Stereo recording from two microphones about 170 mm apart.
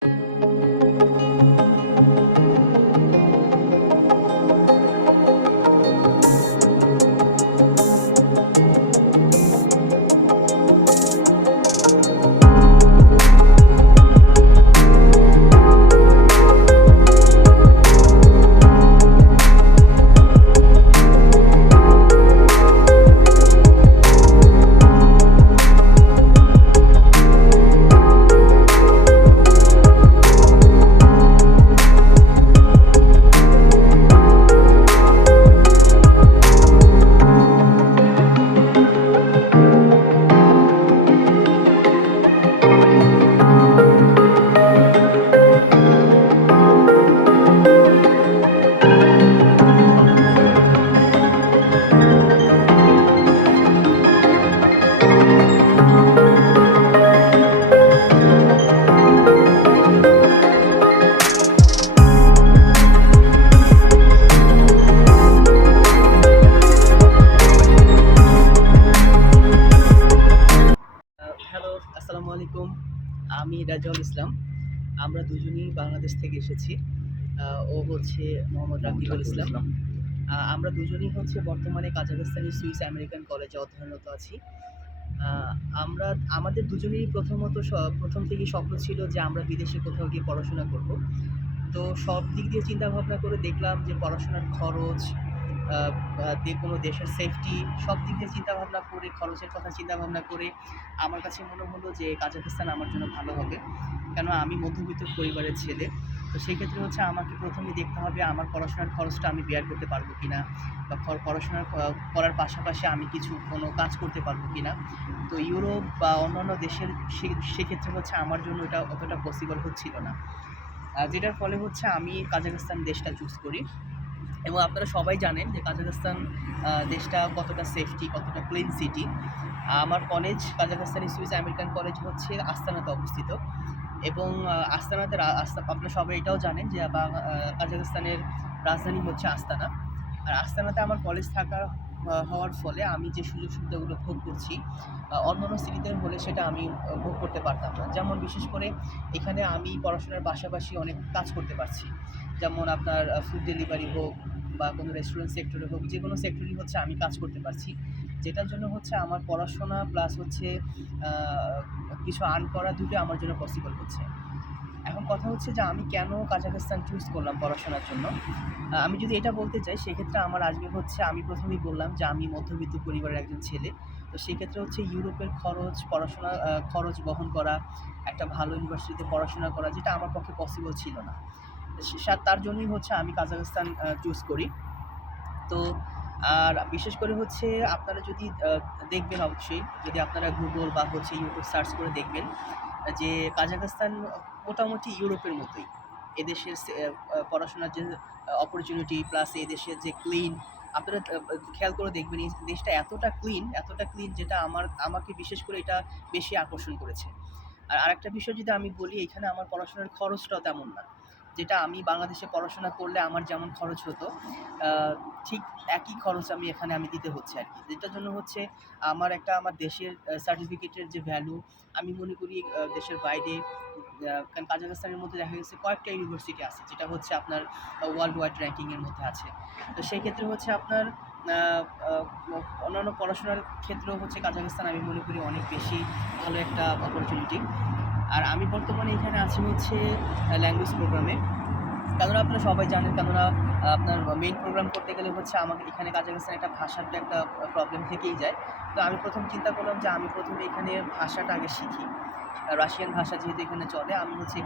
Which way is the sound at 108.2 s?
40° right (ahead or behind).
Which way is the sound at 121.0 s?
50° right (ahead or behind).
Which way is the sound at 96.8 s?
45° right (ahead or behind).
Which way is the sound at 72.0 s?
20° right (ahead or behind).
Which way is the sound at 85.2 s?
15° right (ahead or behind).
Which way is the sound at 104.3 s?
40° right (ahead or behind).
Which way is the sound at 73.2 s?
10° right (ahead or behind).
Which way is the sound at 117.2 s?
40° right (ahead or behind).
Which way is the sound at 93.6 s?
20° right (ahead or behind).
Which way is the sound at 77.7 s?
15° right (ahead or behind).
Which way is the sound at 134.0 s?
50° right (ahead or behind).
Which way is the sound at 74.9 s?
15° right (ahead or behind).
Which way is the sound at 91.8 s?
15° right (ahead or behind).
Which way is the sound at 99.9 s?
45° right (ahead or behind).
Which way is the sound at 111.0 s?
40° right (ahead or behind).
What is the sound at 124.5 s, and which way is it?
Speech, 25° right (ahead or behind).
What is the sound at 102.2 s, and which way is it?
Speech, 35° right (ahead or behind).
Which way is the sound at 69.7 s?
Centre (ahead or behind).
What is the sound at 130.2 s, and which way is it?
Speech, 40° right (ahead or behind).